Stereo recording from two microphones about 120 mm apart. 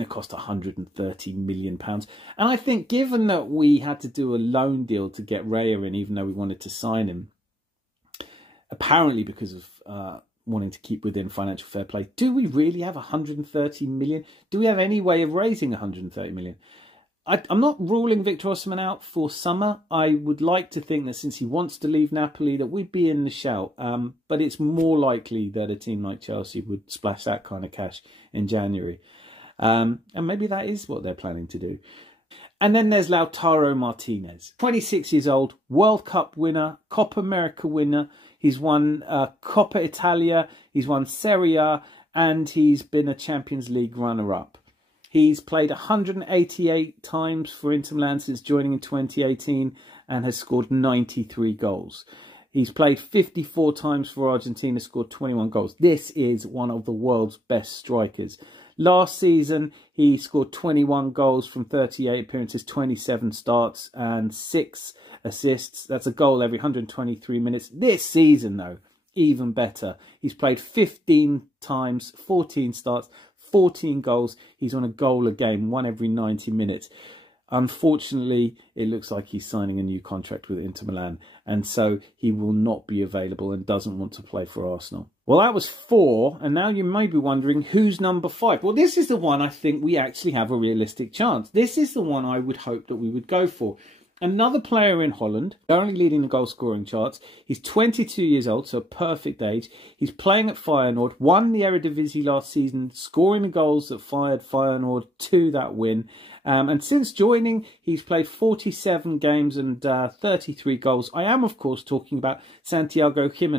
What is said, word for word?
It cost one hundred and thirty million pounds. And I think given that we had to do a loan deal to get Raya in, even though we wanted to sign him, apparently because of uh, wanting to keep within financial fair play, do we really have one hundred and thirty million? Do we have any way of raising one hundred and thirty million? I, I'm not ruling Victor Osimhen out for summer. I would like to think that since he wants to leave Napoli, that we'd be in the shout. Um, but it's more likely that a team like Chelsea would splash that kind of cash in January. Um, and maybe that is what they're planning to do. And then there's Lautaro Martinez, twenty-six years old, World Cup winner, Copa America winner. He's won uh, Coppa Italia, he's won Serie A, and he's been a Champions League runner-up. He's played one hundred and eighty-eight times for Inter Milan since joining in twenty eighteen and has scored ninety-three goals. He's played fifty-four times for Argentina, scored twenty-one goals. This is one of the world's best strikers. Last season, he scored twenty-one goals from thirty-eight appearances, twenty-seven starts and six assists. That's a goal every one hundred and twenty-three minutes. This season, though, even better. He's played fifteen times, fourteen starts, fourteen goals. He's on a goal a game, one every ninety minutes. Unfortunately, it looks like he's signing a new contract with Inter Milan, and so he will not be available and doesn't want to play for Arsenal. Well, that was four, and now you may be wondering, who's number five? Well, this is the one I think we actually have a realistic chance. This is the one I would hope that we would go for. Another player in Holland, currently leading the goal-scoring charts. He's twenty-two years old, so a perfect age. He's playing at Feyenoord, won the Eredivisie last season, scoring the goals that fired Feyenoord to that win. Um, and since joining, he's played forty-seven games and uh, thirty-three goals. I am, of course, talking about Santiago Giménez.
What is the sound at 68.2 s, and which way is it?
Speech, 40° right (ahead or behind).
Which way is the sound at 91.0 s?
50° right (ahead or behind).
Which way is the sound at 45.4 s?
40° right (ahead or behind).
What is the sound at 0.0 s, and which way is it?
Speech, 50° right (ahead or behind).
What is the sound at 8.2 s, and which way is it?
Speech, 50° right (ahead or behind).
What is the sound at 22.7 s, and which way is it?
Speech, 45° right (ahead or behind).